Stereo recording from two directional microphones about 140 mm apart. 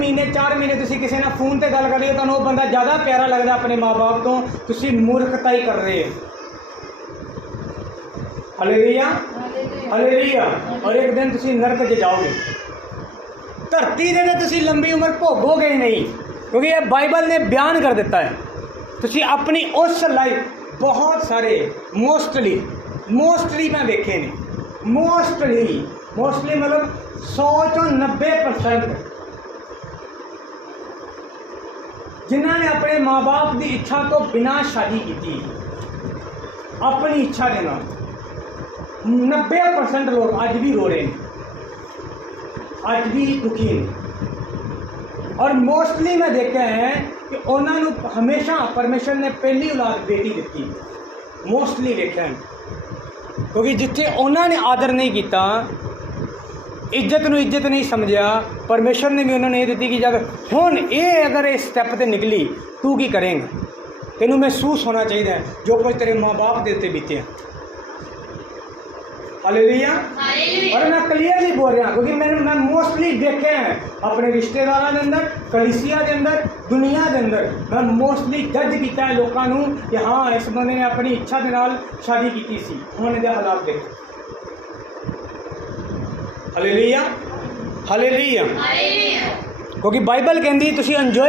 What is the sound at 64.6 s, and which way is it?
A man's voice, 25° right (ahead or behind).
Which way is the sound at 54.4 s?
15° right (ahead or behind).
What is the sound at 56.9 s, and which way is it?
A man's voice, 10° left (ahead or behind).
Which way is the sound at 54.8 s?
Centre (ahead or behind).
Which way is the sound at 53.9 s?
25° right (ahead or behind).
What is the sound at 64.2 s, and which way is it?
A man's voice, 5° right (ahead or behind).